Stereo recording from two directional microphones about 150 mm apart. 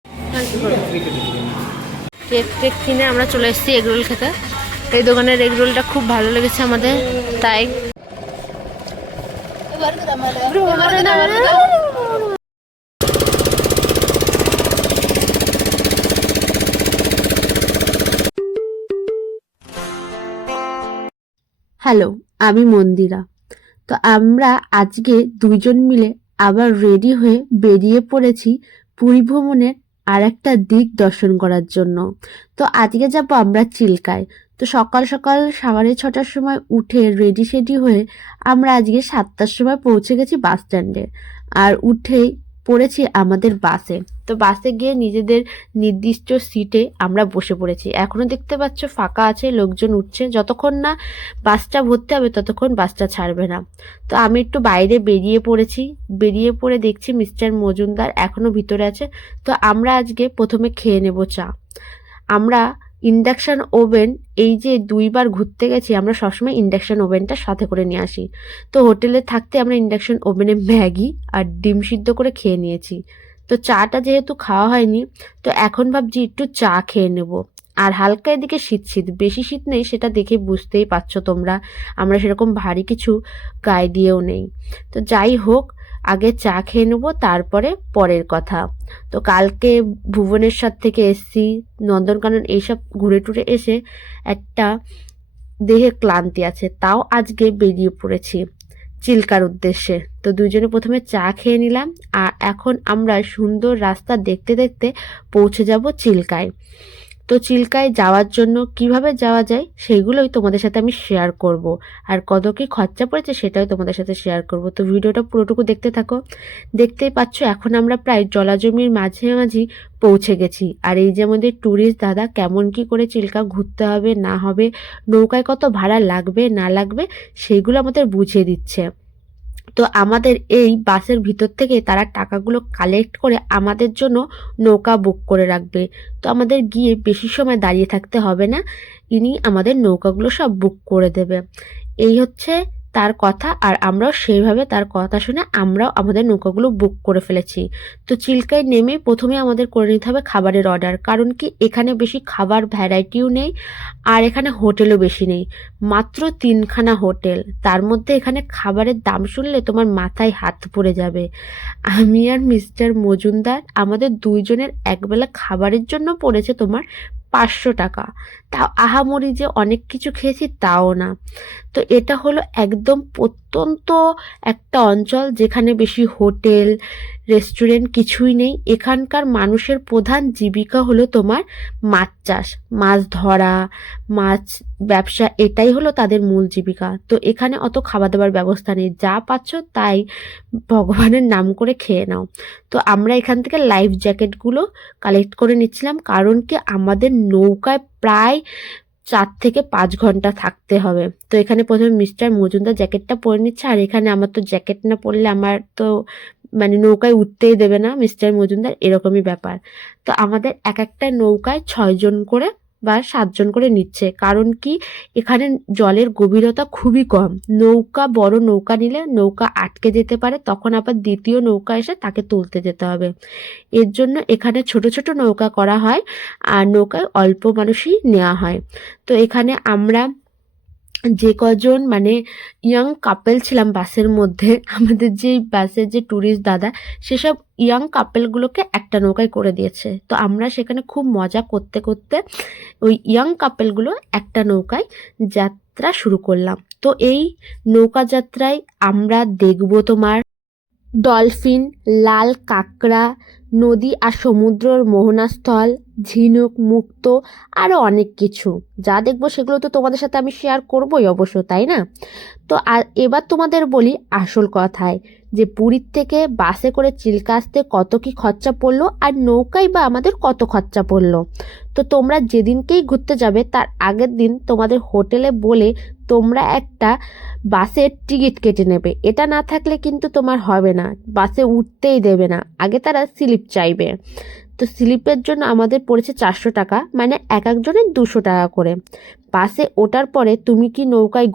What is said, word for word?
Cake take কিনে আমরা চলে এসেছি এগরোল খেতে। এই দোকানের এগরোলটা খুব ভালো লেগেছে আমাদের, তাই হ্যালো, আমি মন্দিরা। তো আমরা আজকে দুইজন মিলে আবার রেডি হয়ে বেরিয়ে পড়েছি পুরী ভ্রমণের আর একটা দিক দর্শন করার জন্য। তো আজকে যাবো আমরা চিল্কায়। তো সকাল সকাল সাড়ে ছটার সময় উঠে রেডি সেডি হয়ে আমরা আজকে সাতটার সময় পৌঁছে গেছি বাস স্ট্যান্ডে, আর উঠেই পড়েছি আমাদের বাসে। তো বাসে গিয়ে নিজেদের নির্দিষ্ট সিটে আমরা বসে পড়েছি। এখনও দেখতে পাচ্ছ ফাঁকা আছে, লোকজন উঠছে। যতক্ষণ না বাসটা ভর্তি হবে ততক্ষণ বাসটা ছাড়বে না। তো আমি একটু বাইরে বেরিয়ে পড়েছি। বেরিয়ে পড়ে দেখছি মিস্টার মজুমদার এখনও ভিতরে আছে। তো আমরা আজকে প্রথমে খেয়ে নেব চা। আমরা ইন্ডাকশান ওভেন এই যে দুইবার ঘুরতে গেছি, আমরা সবসময় ইন্ডাকশান ওভেনটা সাথে করে নিয়ে আসি। তো হোটেলে থাকতে আমরা ইন্ডাকশান ওভেনে ম্যাগি আর ডিম সিদ্ধ করে খেয়ে নিয়েছি। তো চাটা যেহেতু খাওয়া হয়নি, তো এখন ভাবছি একটু চা খেয়ে নেব। আর হালকা এদিকে শীত শীত, বেশি শীত নেই, সেটা দেখে বুঝতেই পারছো তোমরা। আমরা সেরকম ভারী কিছু গায়ে দিয়েও নেই। তো যাই হোক, আগে চা খেয়ে নেবো, তারপরে পরের কথা। তো কালকে ভুবনেশ্বর থেকে এসছি, নন্দনকানন এইসব ঘুরে টুরে এসে একটা দেহে ক্লান্তি আছে, তাও আজকে বেরিয়ে পড়েছি চিল্কার উদ্দেশ্যে। তো দুজনে প্রথমে চা খেয়ে নিলাম, আর এখন আমরা সুন্দর রাস্তা দেখতে দেখতে পৌঁছে যাব চিল্কায়। তো চিল্কায় যাওয়ার জন্য কিভাবে যাওয়া যায় সেইগুলোই তোমাদের সাথে আমি শেয়ার করব, আর কত কি খরচা পড়েছে সেটাও তোমাদের সাথে শেয়ার করব। তো ভিডিওটা পুরোটুকু দেখতে থাকো। দেখতেই পাচ্ছ এখন আমরা প্রায় জলাজমির মাঝামাঝি পৌঁছে গেছি। আর এই যে আমাদের ট্যুরিস্ট দাদা কেমন কি করে চিল্কা ঘুরতে হবে না হবে, নৌকায় কত ভাড়া লাগবে না লাগবে সেইগুলো আমাদের বুঝিয়ে দিচ্ছে। তো আমাদের এই বাসের ভিতর থেকে তারা টাকাগুলো কালেক্ট করে আমাদের জন্য নৌকা বুক করে রাখবে। তো আমাদের গিয়ে বেশি সময় দাঁড়িয়ে থাকতে হবে না, ইনি আমাদের নৌকাগুলো সব বুক করে দেবে। এই হচ্ছে তার কথা, আর আমরাও সেইভাবে তার কথা শুনে আমরাও আমাদের নৌকাগুলো বুক করে ফেলেছি। তো চিল্কায় নেমে প্রথমে আমাদের করে নিতে হবে খাবারের অর্ডার, কারণ কি এখানে বেশি খাবার ভ্যারাইটিও নেই, আর এখানে হোটেলও বেশি নেই, মাত্র তিনখানা হোটেল। তার মধ্যে এখানে খাবারের দাম শুনলে তোমার মাথায় হাত পড়ে যাবে। আমি আর মিস্টার মজুমদার আমাদের দুইজনের একবেলা খাবারের জন্য পড়েছে তোমার পাঁচশো টাকা। তাও আহামরি যে অনেক কিছু খেয়েছি তাও না। তো এটা হলো একদম প্রত্যন্ত একটা অঞ্চল যেখানে বেশি হোটেল রেস্টুরেন্ট কিছুই নেই। এখানকার মানুষের প্রধান জীবিকা হলো তোমার মাছ চাষ, মাছ ধরা, মাছ ব্যবসা, এটাই হলো তাদের মূল জীবিকা। তো এখানে অত খাওয়া দাওয়ার ব্যবস্থা নেই, যা পাচ্ছ তাই ভগবানের নাম করে খেয়ে নাও। তো আমরা এখান থেকে লাইফ জ্যাকেটগুলো কালেক্ট করে নিচ্ছিলাম, কারণ কি আমাদের নৌকায় প্রায় চার থেকে পাঁচ ঘন্টা থাকতে হবে। তো এখানে প্রথমে মিস্টার মজুমদার জ্যাকেটটা পরে নিচ্ছে, আর এখানে আমার তো জ্যাকেট না পরলে আমার তো মানে নৌকায় উঠতেই দেবে না মিস্টার মজুমদার, এরকমই ব্যাপার। তো আমাদের এক একটা নৌকায় ছয়জন করে বা সাতজন করে নিচ্ছে, কারণ কি এখানে জলের গভীরতা খুবই কম। নৌকা বড় নৌকা নিলে নৌকা আটকে যেতে পারে, তখন আবার দ্বিতীয় নৌকা এসে তাকে তুলতে যেতে হবে। এর জন্য এখানে ছোট ছোট নৌকা করা হয়, আর নৌকায় অল্প মানুষই নেওয়া হয়। তো এখানে আমরা যে কজন মানে ইয়াং কাপেল ছিলাম বাসের মধ্যে, আমাদের যে বাসের যে ট্যুরিস্ট দাদা সেসব ইয়াং কাপেলগুলোকে একটা নৌকায় করে দিয়েছে। তো আমরা সেখানে খুব মজা করতে করতে ওই ইয়াং কাপেলগুলো একটা নৌকায় যাত্রা শুরু করলাম। তো এই নৌকা যাত্রায় আমরা দেখব তোমার ডলফিন, লাল কাঁকড়া, নদী আর সমুদ্রের মোহনাস্থল, ঝিনুক, মুক্ত, আরও অনেক কিছু। যা দেখবো সেগুলো তো তোমাদের সাথে আমি শেয়ার করবোই অবশ্য, তাই না? তো আর এবার তোমাদের বলি আসল কথায়, যে পুরীর থেকে বাসে করে চিল্কা আসতে কত কি খরচা পড়লো, আর নৌকায় বা আমাদের কত খরচা পড়লো। তো তোমরা যেদিনকেই ঘুরতে যাবে তার আগের দিন তোমাদের হোটেলে বলে তোমরা একটা বাসের টিকিট কেটে নেবে। এটা না থাকলে কিন্তু তোমার হবে না, বাসে উঠতেই দেবে না, আগে তারা স্লিপ চাইবে। তো স্লিপের জন্য আমাদের পড়েছে চারশো টাকা, মানে এক একজনের দুশো টাকা করে। বাসে ওঠার পরে তুমি কি নৌকায়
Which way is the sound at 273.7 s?
15° right (ahead or behind).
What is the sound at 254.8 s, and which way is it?
A woman's voice, 10° right (ahead or behind).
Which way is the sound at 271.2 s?
5° right (ahead or behind).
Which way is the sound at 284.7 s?
5° left (ahead or behind).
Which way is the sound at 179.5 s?
15° right (ahead or behind).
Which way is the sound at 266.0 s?
25° right (ahead or behind).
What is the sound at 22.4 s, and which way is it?
A woman's voice, 25° right (ahead or behind).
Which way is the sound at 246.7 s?
15° right (ahead or behind).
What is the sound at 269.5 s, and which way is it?
A woman's voice, 25° right (ahead or behind).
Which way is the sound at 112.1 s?
15° right (ahead or behind).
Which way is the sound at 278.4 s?
20° right (ahead or behind).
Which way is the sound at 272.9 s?
5° left (ahead or behind).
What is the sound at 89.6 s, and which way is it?
Speech, 15° right (ahead or behind).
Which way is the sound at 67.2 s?
10° right (ahead or behind).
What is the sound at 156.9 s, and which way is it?
A woman's voice, 15° right (ahead or behind).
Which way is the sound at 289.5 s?
Centre (ahead or behind).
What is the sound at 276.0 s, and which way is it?
A woman's voice, 10° right (ahead or behind).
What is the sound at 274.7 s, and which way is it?
Speech, centre (ahead or behind).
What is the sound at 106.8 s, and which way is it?
Speech, 5° right (ahead or behind).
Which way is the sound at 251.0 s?
30° right (ahead or behind).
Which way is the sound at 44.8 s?
15° right (ahead or behind).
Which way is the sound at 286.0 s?
15° right (ahead or behind).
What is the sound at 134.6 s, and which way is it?
A woman's voice, 15° right (ahead or behind).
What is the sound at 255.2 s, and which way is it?
Speech, 25° right (ahead or behind).